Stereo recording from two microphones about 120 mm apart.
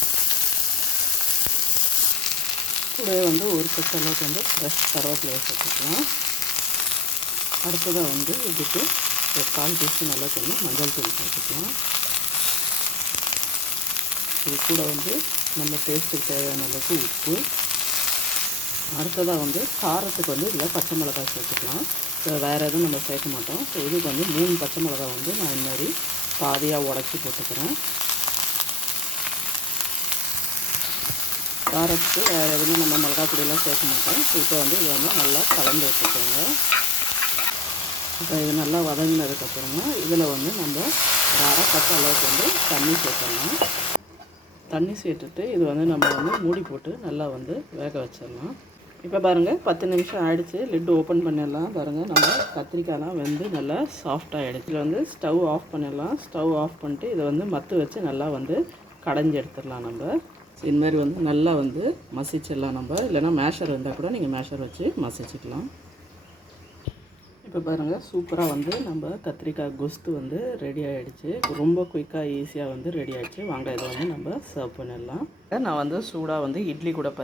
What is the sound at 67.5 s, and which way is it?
Speech, 25° left (ahead or behind).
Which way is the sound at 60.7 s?
60° right (ahead or behind).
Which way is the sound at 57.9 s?
10° right (ahead or behind).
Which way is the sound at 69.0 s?
10° left (ahead or behind).